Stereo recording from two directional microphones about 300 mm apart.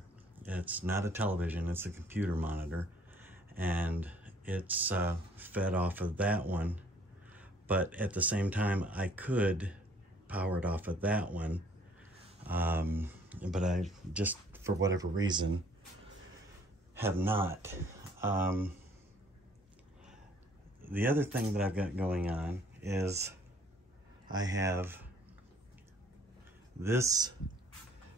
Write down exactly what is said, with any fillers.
It's not a television, it's a computer monitor, and it's uh, fed off of that one, but at the same time I could power it off of that one, um, but I just, for whatever reason, have not. Um, the other thing that I've got going on is I have this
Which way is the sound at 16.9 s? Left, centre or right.
Centre.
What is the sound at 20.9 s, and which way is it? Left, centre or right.
Speech, centre.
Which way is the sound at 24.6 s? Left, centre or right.
Centre.